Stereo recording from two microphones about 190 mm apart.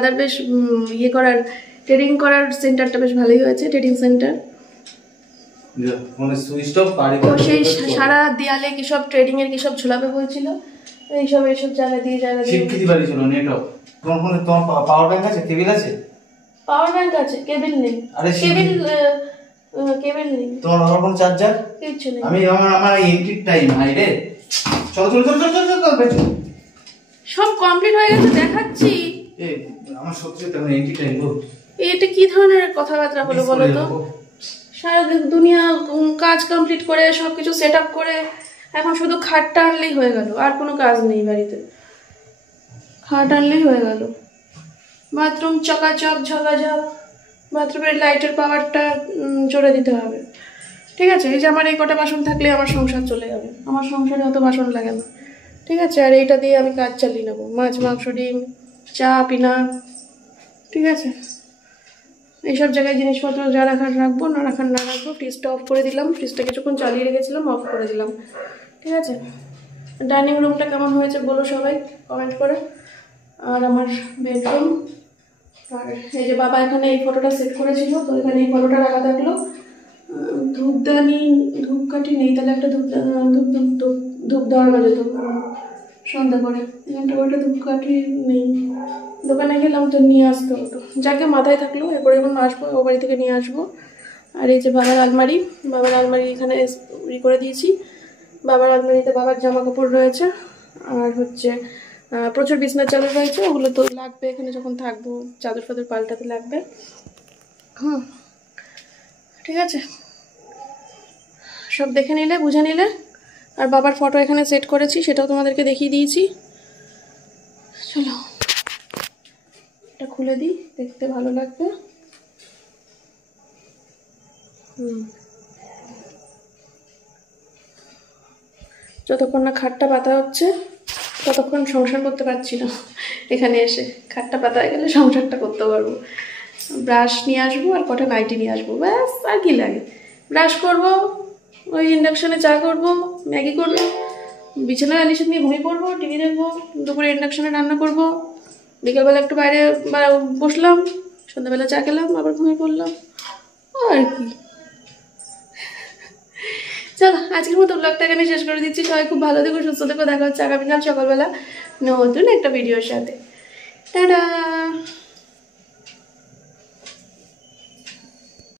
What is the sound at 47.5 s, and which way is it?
A woman's voice, centre (ahead or behind).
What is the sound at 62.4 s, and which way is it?
A woman's voice, 5° right (ahead or behind).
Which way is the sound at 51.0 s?
5° right (ahead or behind).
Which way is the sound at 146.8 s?
Centre (ahead or behind).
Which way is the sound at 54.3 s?
Centre (ahead or behind).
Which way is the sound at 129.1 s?
15° left (ahead or behind).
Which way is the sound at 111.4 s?
5° right (ahead or behind).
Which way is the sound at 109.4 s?
5° right (ahead or behind).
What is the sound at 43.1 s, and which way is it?
A woman's voice, 10° right (ahead or behind).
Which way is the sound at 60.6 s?
5° right (ahead or behind).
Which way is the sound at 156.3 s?
Centre (ahead or behind).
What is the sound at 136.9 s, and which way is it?
A woman's voice, 5° left (ahead or behind).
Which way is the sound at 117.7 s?
25° left (ahead or behind).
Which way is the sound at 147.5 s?
Centre (ahead or behind).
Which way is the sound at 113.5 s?
15° left (ahead or behind).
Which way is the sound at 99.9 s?
20° left (ahead or behind).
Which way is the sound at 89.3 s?
20° left (ahead or behind).